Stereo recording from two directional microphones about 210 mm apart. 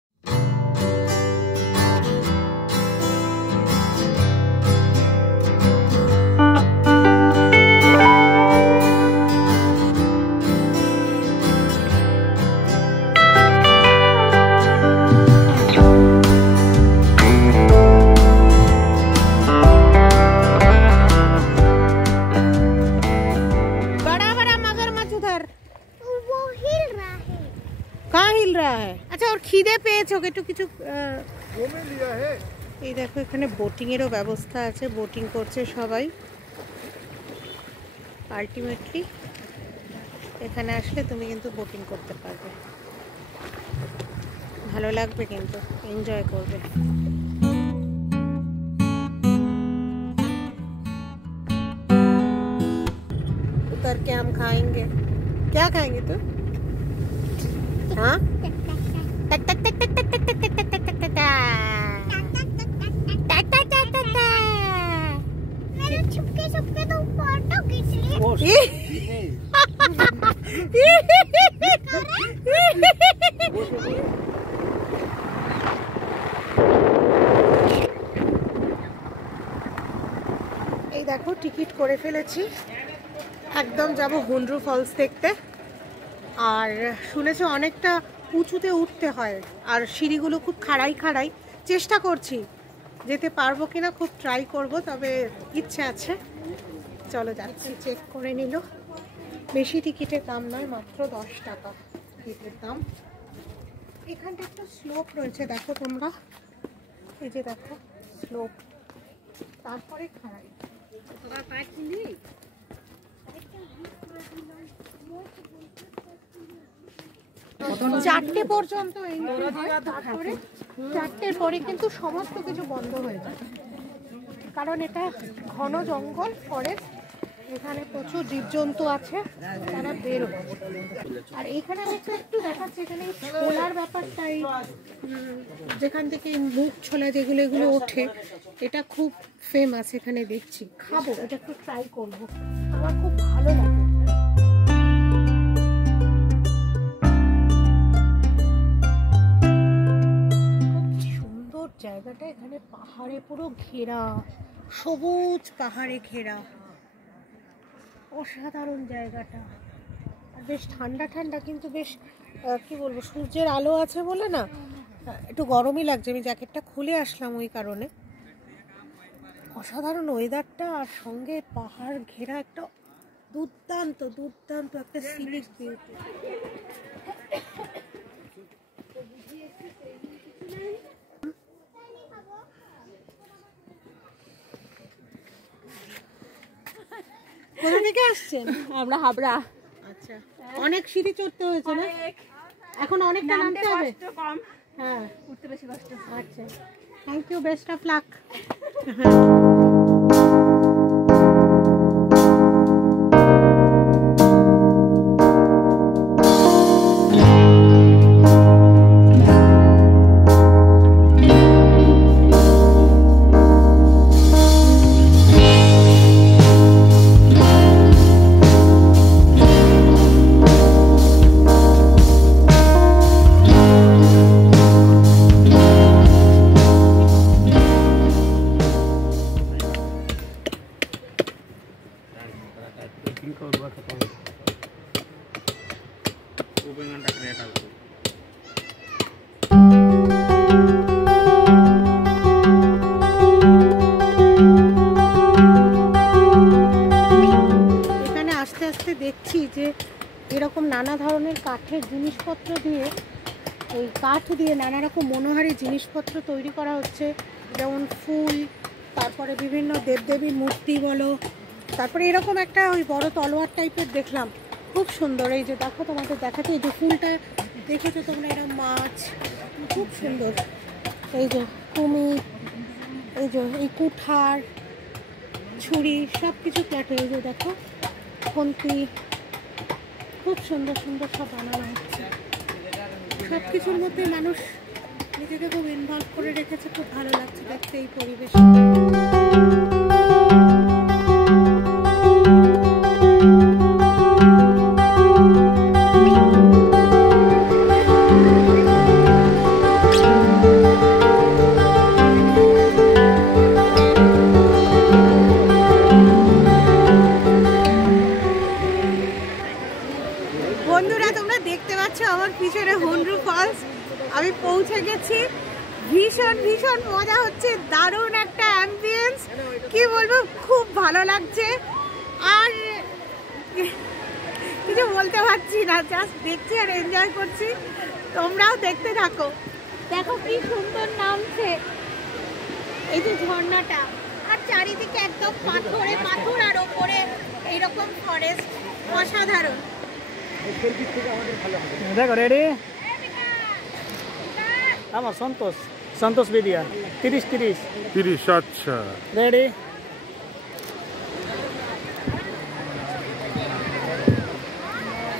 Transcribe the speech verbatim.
और খিদে পেয়েছো একটু কিছু ঘুমে লিয়া है। এই দেখো এখানে বোটিং এরও ব্যবস্থা আছে, বোটিং করছে সবাই। আলটিমেটলি এখানে আসলে তুমি কিন্তু বোটিং করতে পারবে, ভালো লাগবে, কিন্তু এনজয় করবে। उतर के हम खाएंगे। क्या खाएंगे तू? हाँ टक टक टक टक टक टक टक टक टक टक छुपके छुपके तो फोटो खींच लिए। এই দেখো টিকিট করে ফেলেছি, একদম যাব হুন্ড্রু ফলস দেখতে। আর শুনেছো অনেকটা উঁচুতে উঠতে হয়, আর সিঁড়িগুলো খুব খাড়াই খাড়াই। চেষ্টা করছি যেতে পারবো কিনা, খুব ট্রাই করব, তবে ইচ্ছে আছে। চলো যাচ্ছি। চেক করে নিল, বেশি টিকিটের দাম নয়, মাত্র দশ টাকা টিকিটের দাম। এখানটা একটা স্লোপ রয়েছে, দেখো তোমরা, এই যে দেখো স্লোপ, তারপরে খাড়াই। চারটে পর্যন্ত এন্ট্রি হয়, তারপরে চারটের পরে কিন্তু সমস্ত কিছু বন্ধ হয়ে যায়, কারণ এটা ঘন জঙ্গল, ফরেস্ট, এখানে প্রচুর জীবজন্তু আছে, তারা বের হয়। আর এখানে আমি একটু দেখাচ্ছি, এখানে ছোলার ব্যাপারটাই, যেখান থেকে মুখ ছোলা যেগুলো এগুলো ওঠে, এটা খুব ফেমাস এখানে দেখছি। খাবো, এটা একটু ট্রাই করবো, আমার খুব ভালো লাগে। জায়গাটা এখানে পাহাড়ে পুরো ঘেরা, সবুজ পাহাড়ে ঘেরা, অসাধারণ জায়গাটা। আর বেশ ঠান্ডা ঠান্ডা, কিন্তু বেশ কি বলবো, সূর্যের আলো আছে বলে না একটু গরমই লাগছে। আমি জ্যাকেটটা খুলে আসলাম ওই কারণে। অসাধারণ ওয়েদারটা, আর সঙ্গে পাহাড় ঘেরা একটা দুর্দান্ত দুর্দান্ত একটা সিনিক বিউটি। কোথা থেকে আসছেন? আমরা হাবড়া। আচ্ছা, অনেক সিঁড়ি চড়তে হয়েছে না? এখন অনেকটা নামতে হবে। কষ্ট কম, হ্যাঁ উঠতে বেশি কষ্ট। আচ্ছা, thank you, best of luck. দেখছি যে এরকম নানা ধরনের কাঠের জিনিসপত্র দিয়ে, এই কাঠ দিয়ে নানা রকম মনোহারী জিনিসপত্র তৈরি করা হচ্ছে, যেমন ফুল, তারপরে বিভিন্ন দেবদেবীর মূর্তি বলো, তারপরে এরকম একটা ওই বড় তলোয়ার টাইপের দেখলাম, খুব সুন্দর। এই যে দেখো, তোমাদের দেখাচ্ছে, এই যে ফুলটা দেখেছো তোমরা, এরকম মাছ, খুব সুন্দর। এই যে কুমির, এই যে এই কুঠার, ছুরি, সব কিছু কাঠে। এই যে দেখো খুন্তি, খুব সুন্দর সুন্দর সব বানানো হচ্ছে। সব কিছুর মধ্যে মানুষ নিজেকে খুব ইনভলভ করে রেখেছে, খুব ভালো লাগছে দেখতে এই পরিবেশ। বন্ধুরা, তোমরা দেখতে পাচ্ছ আমার পিছনে হুন্ডরু ফলস। আমি পৌঁছে গেছি, ভীষণ ভীষণ মজা হচ্ছে, দারুণ একটা অ্যাম্বিয়েন্স, কি বলবো, খুব ভালো লাগছে। আর কিছু বলতে পারছি না, জাস্ট দেখছি আর এনজয় করছি। তোমরাও দেখতে থাকো, দেখো কি সুন্দর নামছে এই যে ঝর্ণাটা, আর চারিদিকে একদম পাথরে পাথর, আর ওপরে এইরকম ফরেস্ট, অসাধারণ। দেখো রেডি, আমার সন্তোষ সন্তোষ বিদিয়া তিরিশ তিরিশ তিরিশ। আচ্ছা রেডি,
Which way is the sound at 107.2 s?
10° left (ahead or behind).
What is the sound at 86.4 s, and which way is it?
Speech, 5° left (ahead or behind).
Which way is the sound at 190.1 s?
45° right (ahead or behind).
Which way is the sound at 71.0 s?
5° right (ahead or behind).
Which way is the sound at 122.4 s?
15° left (ahead or behind).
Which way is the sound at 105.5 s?
15° left (ahead or behind).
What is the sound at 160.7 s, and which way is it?
Speech, 20° left (ahead or behind).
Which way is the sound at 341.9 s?
Centre (ahead or behind).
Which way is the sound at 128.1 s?
Centre (ahead or behind).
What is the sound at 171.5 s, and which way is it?
Speech, 15° left (ahead or behind).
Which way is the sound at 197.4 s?
5° left (ahead or behind).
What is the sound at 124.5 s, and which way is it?
Speech, 10° left (ahead or behind).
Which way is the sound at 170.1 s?
35° left (ahead or behind).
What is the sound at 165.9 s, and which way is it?
Speech, 30° left (ahead or behind).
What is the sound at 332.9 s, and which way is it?
Speech, 30° left (ahead or behind).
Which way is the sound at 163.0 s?
30° left (ahead or behind).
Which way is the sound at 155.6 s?
50° left (ahead or behind).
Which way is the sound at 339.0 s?
55° left (ahead or behind).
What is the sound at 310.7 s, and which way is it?
A woman's voice, centre (ahead or behind).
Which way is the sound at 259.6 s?
10° right (ahead or behind).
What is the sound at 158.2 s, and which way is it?
A woman's voice, 50° left (ahead or behind).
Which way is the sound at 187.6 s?
40° left (ahead or behind).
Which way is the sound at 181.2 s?
Centre (ahead or behind).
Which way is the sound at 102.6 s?
15° left (ahead or behind).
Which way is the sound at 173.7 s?
45° left (ahead or behind).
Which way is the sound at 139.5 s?
50° right (ahead or behind).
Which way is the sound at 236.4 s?
20° left (ahead or behind).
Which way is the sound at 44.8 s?
Centre (ahead or behind).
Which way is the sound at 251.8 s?
20° left (ahead or behind).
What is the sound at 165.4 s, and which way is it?
Speech, 15° left (ahead or behind).